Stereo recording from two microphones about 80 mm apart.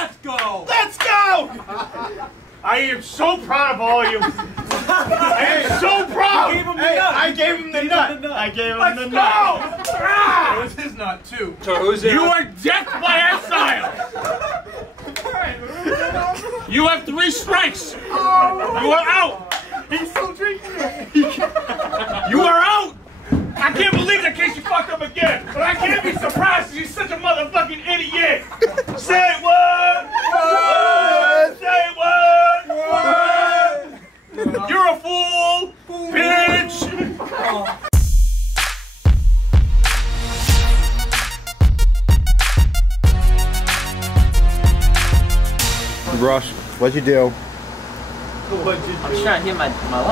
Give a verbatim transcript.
Let's go! Let's go! I am so proud of all of you. I am so proud. Gave him the hey, nut. I gave him the, nut. Him the nut. I gave him Let's the go. nut. Ah! It was his nut too. So who's it? You are death by exile. You have three strikes. Oh. You are out. He's still drinking it. You are out. I can't believe that Casey fucked up again. But I can't be surprised because he's such a motherfucking idiot. Say what? What? Say what? What? You're a fool, bitch. Oh. Rush, what'd you do? What'd you do? I'm trying to hit my, my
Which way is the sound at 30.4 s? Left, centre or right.
Centre.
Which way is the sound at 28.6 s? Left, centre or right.
Centre.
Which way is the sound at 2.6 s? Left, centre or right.
Centre.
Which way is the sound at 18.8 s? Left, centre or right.
Centre.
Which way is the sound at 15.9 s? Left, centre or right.
Centre.